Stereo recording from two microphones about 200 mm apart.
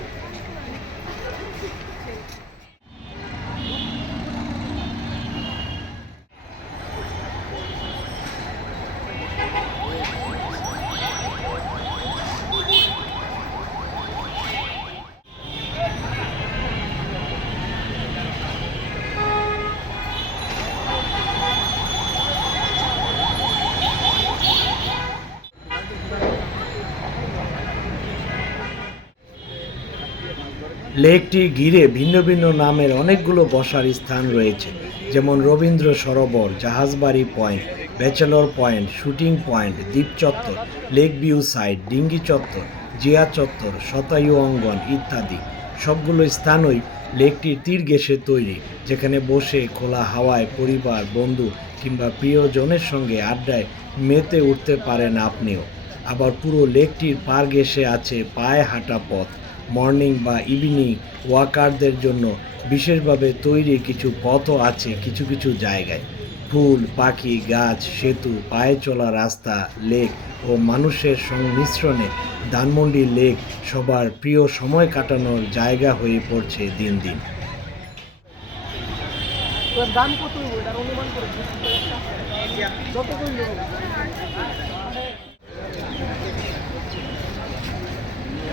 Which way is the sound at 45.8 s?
50° left (ahead or behind).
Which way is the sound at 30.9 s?
50° left (ahead or behind).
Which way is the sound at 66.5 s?
50° left (ahead or behind).